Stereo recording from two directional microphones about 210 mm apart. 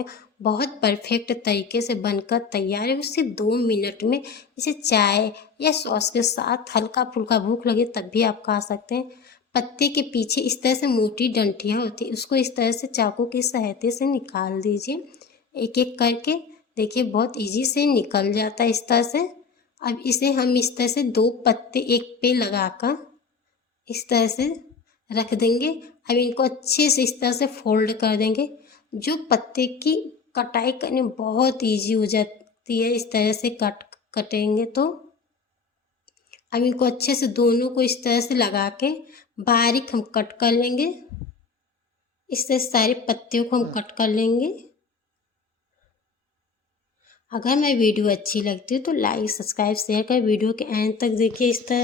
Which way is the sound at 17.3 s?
50° left (ahead or behind).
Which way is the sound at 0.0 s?
50° left (ahead or behind).